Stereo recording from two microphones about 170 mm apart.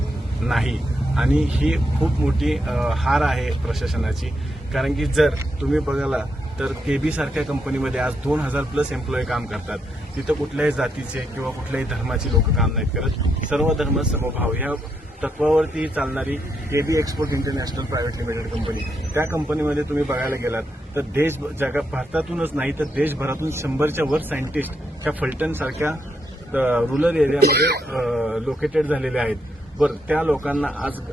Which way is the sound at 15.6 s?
5° right (ahead or behind).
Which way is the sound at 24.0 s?
5° right (ahead or behind).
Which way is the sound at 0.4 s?
Centre (ahead or behind).